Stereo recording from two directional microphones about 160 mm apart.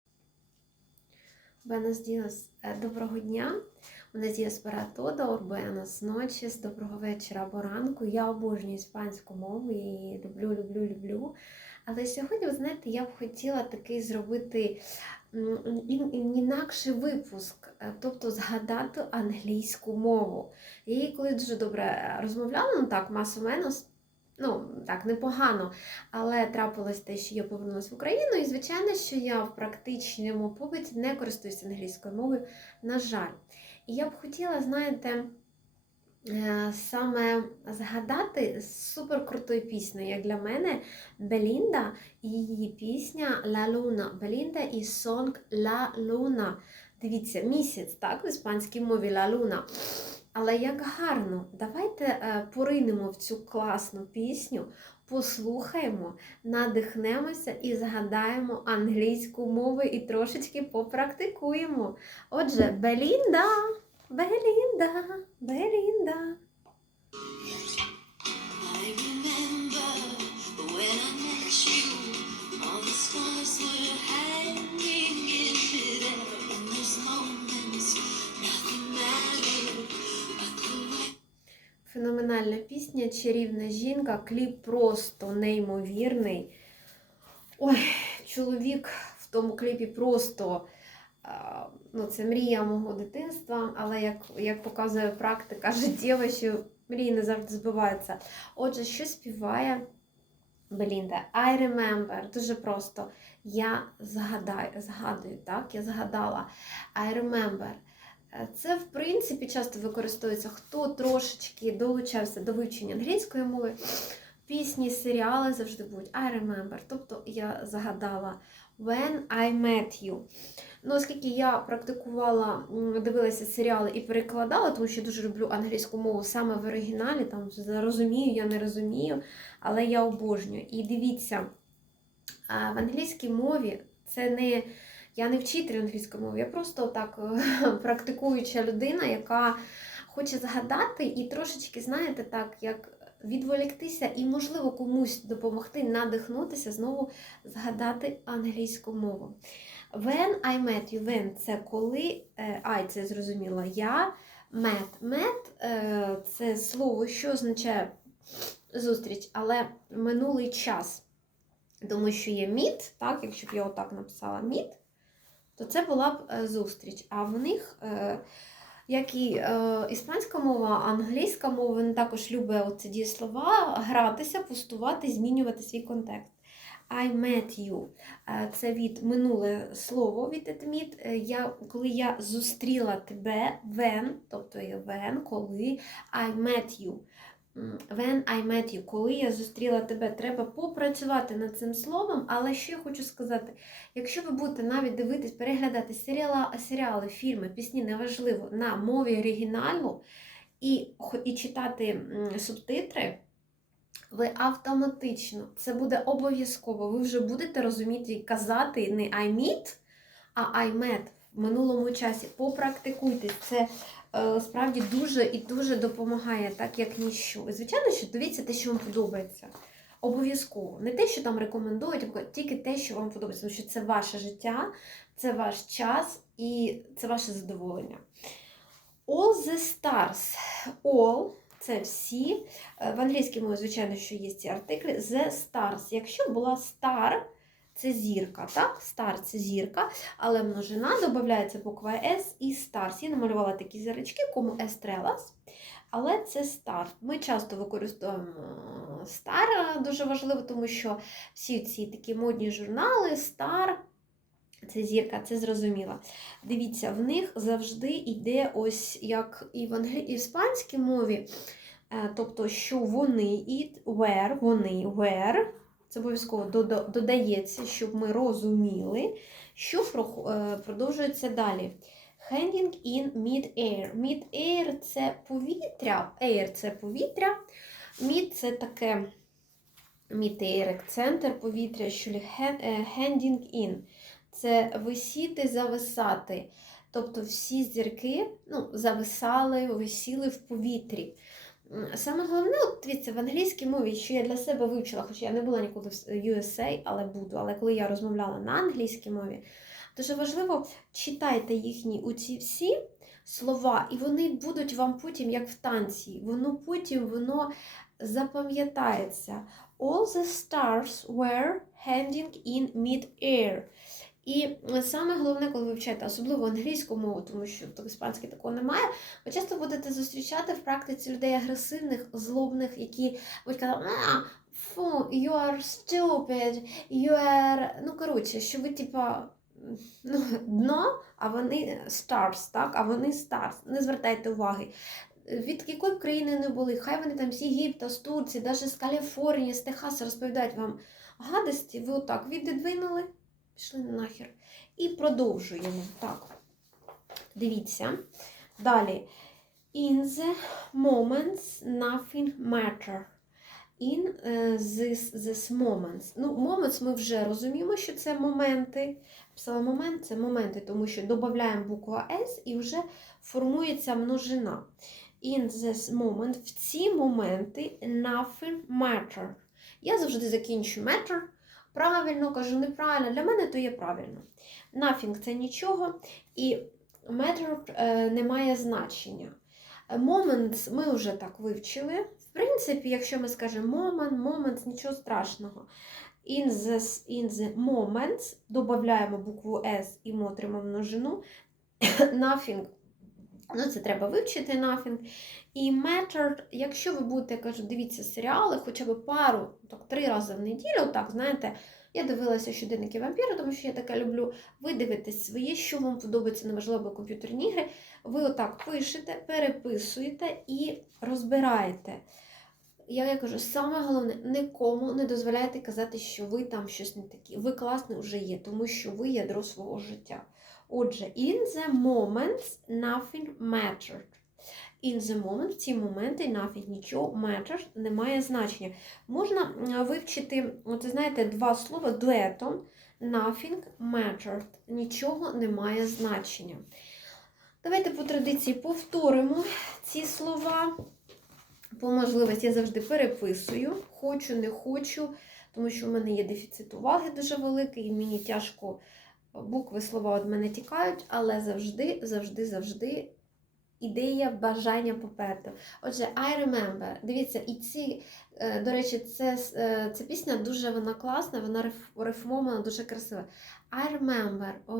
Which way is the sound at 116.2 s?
10° left (ahead or behind).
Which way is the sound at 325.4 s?
20° left (ahead or behind).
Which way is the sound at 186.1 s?
15° left (ahead or behind).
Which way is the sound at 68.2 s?
40° right (ahead or behind).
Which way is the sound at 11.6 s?
15° left (ahead or behind).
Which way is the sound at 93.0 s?
15° left (ahead or behind).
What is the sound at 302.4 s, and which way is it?
A child's voice, 20° left (ahead or behind).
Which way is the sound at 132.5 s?
15° left (ahead or behind).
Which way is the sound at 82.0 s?
15° left (ahead or behind).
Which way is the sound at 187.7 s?
15° left (ahead or behind).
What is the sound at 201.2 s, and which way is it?
A woman's voice, 10° left (ahead or behind).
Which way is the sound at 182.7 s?
10° left (ahead or behind).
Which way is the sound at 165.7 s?
15° left (ahead or behind).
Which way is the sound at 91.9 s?
15° left (ahead or behind).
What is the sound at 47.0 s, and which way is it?
A woman's voice, 15° left (ahead or behind).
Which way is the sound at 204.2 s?
15° left (ahead or behind).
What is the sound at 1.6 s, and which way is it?
Speech, 20° left (ahead or behind).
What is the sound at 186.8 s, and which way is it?
Speech, centre (ahead or behind).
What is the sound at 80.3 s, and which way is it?
Music, 45° right (ahead or behind).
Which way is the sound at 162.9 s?
10° left (ahead or behind).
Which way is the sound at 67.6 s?
40° right (ahead or behind).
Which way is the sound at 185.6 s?
15° left (ahead or behind).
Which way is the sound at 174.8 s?
Centre (ahead or behind).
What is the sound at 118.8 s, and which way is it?
A woman's voice, 20° left (ahead or behind).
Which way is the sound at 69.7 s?
45° right (ahead or behind).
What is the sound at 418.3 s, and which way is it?
A woman's voice, 20° left (ahead or behind).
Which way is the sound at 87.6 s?
15° left (ahead or behind).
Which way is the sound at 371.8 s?
15° left (ahead or behind).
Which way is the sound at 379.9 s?
25° left (ahead or behind).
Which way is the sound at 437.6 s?
20° left (ahead or behind).